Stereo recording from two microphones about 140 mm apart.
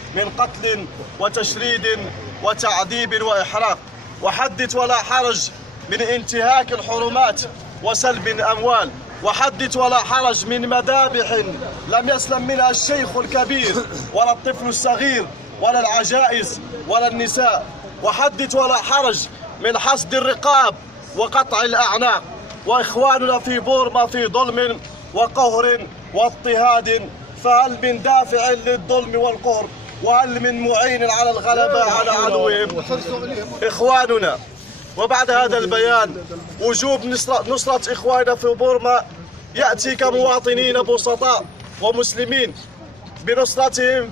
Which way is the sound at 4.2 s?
15° right (ahead or behind).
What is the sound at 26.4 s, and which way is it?
A man's voice, 40° left (ahead or behind).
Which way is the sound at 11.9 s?
35° left (ahead or behind).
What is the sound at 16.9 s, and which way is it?
A man's voice, 40° left (ahead or behind).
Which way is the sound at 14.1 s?
55° left (ahead or behind).